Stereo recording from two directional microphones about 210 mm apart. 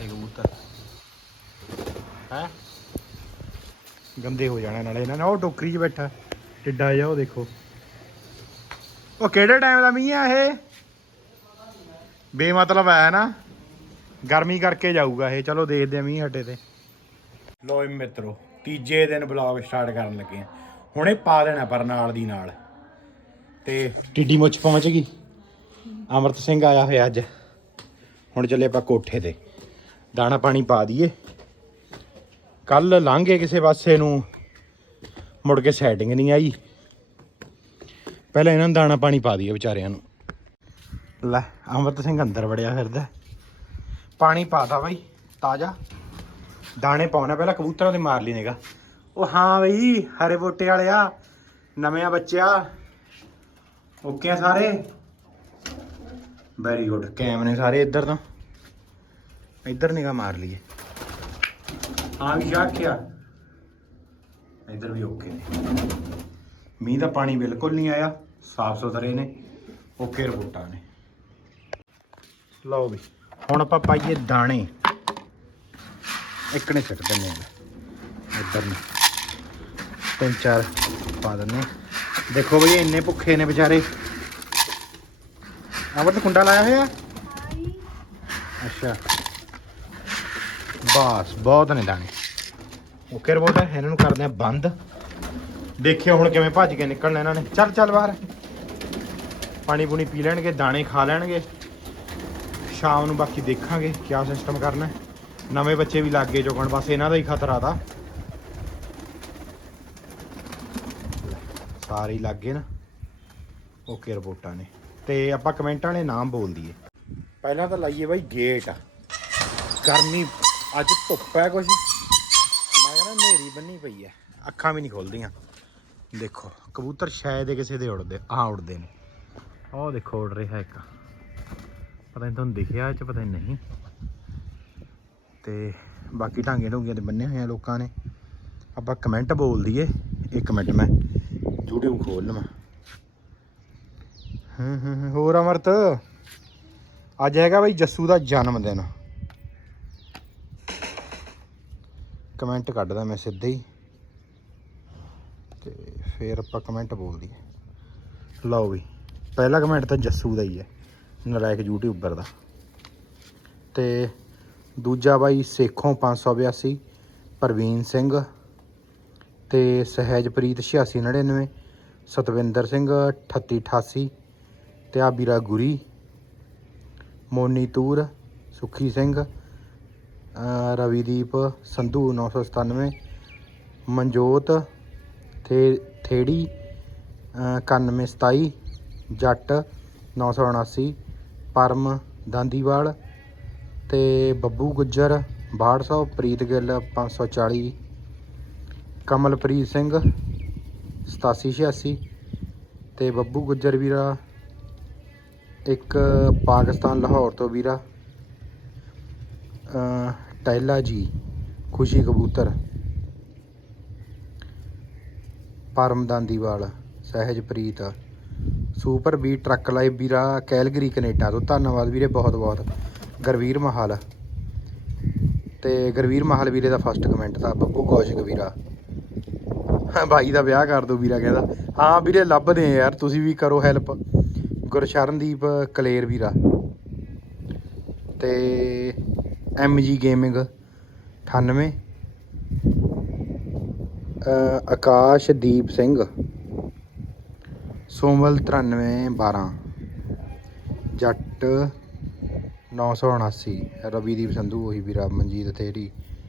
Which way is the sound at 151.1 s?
50° right (ahead or behind).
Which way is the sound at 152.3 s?
15° right (ahead or behind).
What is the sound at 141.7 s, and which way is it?
A man's voice, 25° right (ahead or behind).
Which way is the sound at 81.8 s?
Centre (ahead or behind).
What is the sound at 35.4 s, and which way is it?
Speech, 10° right (ahead or behind).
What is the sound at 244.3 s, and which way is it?
Speech, 10° right (ahead or behind).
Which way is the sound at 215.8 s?
10° right (ahead or behind).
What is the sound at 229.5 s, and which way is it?
Boat, 15° right (ahead or behind).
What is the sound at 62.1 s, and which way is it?
Speech, 10° right (ahead or behind).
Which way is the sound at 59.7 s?
15° right (ahead or behind).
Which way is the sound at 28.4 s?
5° left (ahead or behind).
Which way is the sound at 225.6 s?
10° right (ahead or behind).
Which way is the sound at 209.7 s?
10° right (ahead or behind).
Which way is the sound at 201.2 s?
10° right (ahead or behind).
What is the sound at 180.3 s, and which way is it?
Speech, 15° right (ahead or behind).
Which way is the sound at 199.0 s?
10° right (ahead or behind).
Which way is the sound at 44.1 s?
10° right (ahead or behind).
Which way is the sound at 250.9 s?
5° right (ahead or behind).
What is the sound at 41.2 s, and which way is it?
Speech, 15° right (ahead or behind).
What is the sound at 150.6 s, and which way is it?
Music, 50° right (ahead or behind).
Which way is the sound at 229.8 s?
10° right (ahead or behind).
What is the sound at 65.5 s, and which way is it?
Pigeon, centre (ahead or behind).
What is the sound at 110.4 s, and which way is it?
Bird, centre (ahead or behind).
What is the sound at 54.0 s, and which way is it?
Speech, 15° right (ahead or behind).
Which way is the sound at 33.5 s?
10° right (ahead or behind).